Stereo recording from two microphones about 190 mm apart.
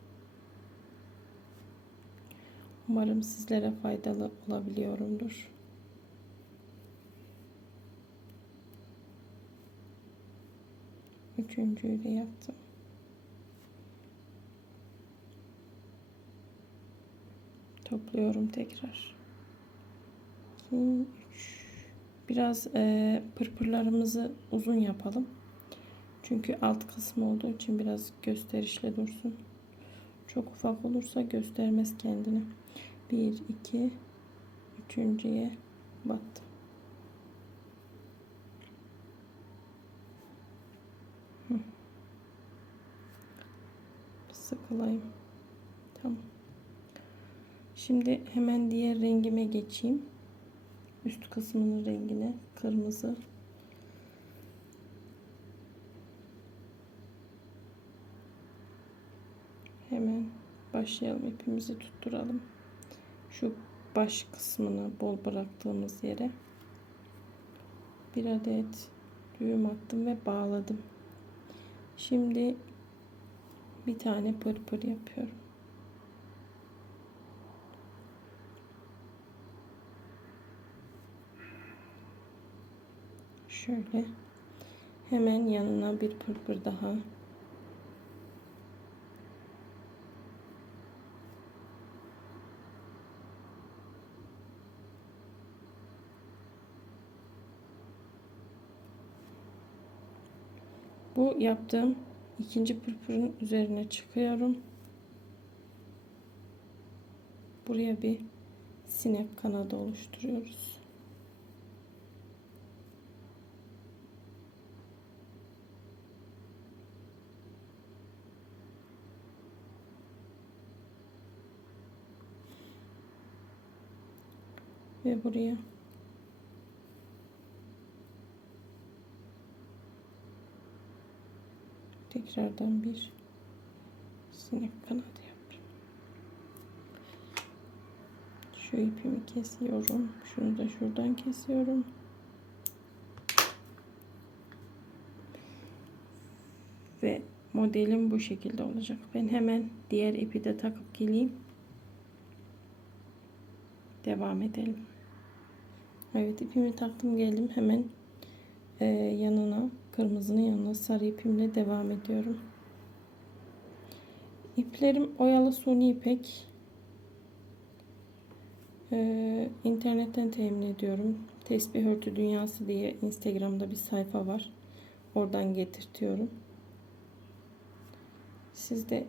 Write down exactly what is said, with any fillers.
Umarım sizlere faydalı olabiliyorumdur. Üçüncüyü de yaptım. Topluyorum tekrar. iki, üç. Biraz e, pırpırlarımızı uzun yapalım. Çünkü alt kısmı olduğu için biraz gösterişli dursun. Çok ufak olursa göstermez kendini. bir, iki, üçüncüye battım. Hı. Sıkılayım. Tamam. Şimdi hemen diğer rengime geçeyim. Üst kısmının rengine, kırmızı. Hemen başlayalım. İpimizi tutturalım. Şu baş kısmını bol bıraktığımız yere bir adet düğüm attım ve bağladım. Şimdi bir tane pırpır yapıyorum. Şöyle hemen yanına bir pırpır daha. Bu yaptığım ikinci pırpırın üzerine çıkıyorum. Buraya bir sinek kanadı oluşturuyoruz. Ve buraya tekrardan bir sinek kanadı yaptım. Şu ipimi kesiyorum. Şunu da şuradan kesiyorum. Ve modelim bu şekilde olacak. Ben hemen diğer ipi de takıp geleyim. Devam edelim. Evet, ipimi taktım geldim. Hemen e, yanına, kırmızının yanına sarı ipimle devam ediyorum. İplerim oyalı suni ipek. E, internetten temin ediyorum. Tesbih Örtü Dünyası diye Instagram'da bir sayfa var. Oradan getirtiyorum. Siz de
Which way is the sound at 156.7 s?
25° left (ahead or behind).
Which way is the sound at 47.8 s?
15° left (ahead or behind).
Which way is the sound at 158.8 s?
20° left (ahead or behind).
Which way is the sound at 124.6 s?
25° left (ahead or behind).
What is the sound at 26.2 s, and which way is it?
Speech, 20° left (ahead or behind).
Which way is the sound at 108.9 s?
20° left (ahead or behind).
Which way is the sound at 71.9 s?
20° left (ahead or behind).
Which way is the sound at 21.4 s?
20° left (ahead or behind).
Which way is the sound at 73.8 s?
20° left (ahead or behind).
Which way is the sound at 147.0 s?
15° left (ahead or behind).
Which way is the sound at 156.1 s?
20° left (ahead or behind).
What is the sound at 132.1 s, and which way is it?
Speech, 20° left (ahead or behind).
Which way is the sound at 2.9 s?
20° left (ahead or behind).